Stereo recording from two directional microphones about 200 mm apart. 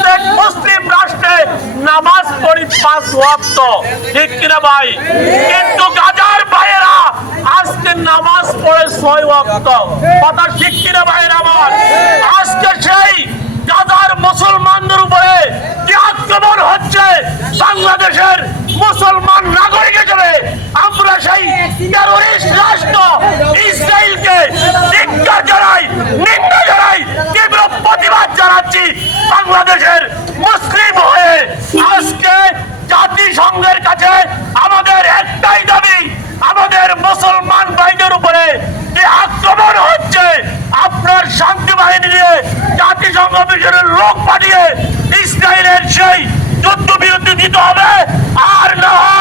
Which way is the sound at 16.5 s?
15° right (ahead or behind).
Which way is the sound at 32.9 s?
20° right (ahead or behind).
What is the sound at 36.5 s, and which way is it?
A man's voice, 15° right (ahead or behind).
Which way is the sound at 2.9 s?
5° left (ahead or behind).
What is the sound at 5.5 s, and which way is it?
Music, centre (ahead or behind).